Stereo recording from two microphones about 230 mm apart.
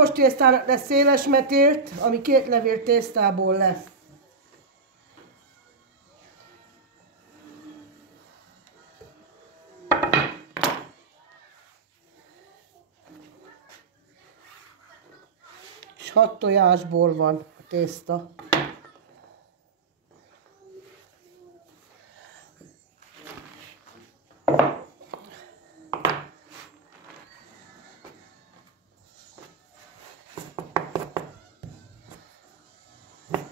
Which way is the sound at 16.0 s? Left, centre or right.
Right.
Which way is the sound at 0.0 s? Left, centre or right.
Right.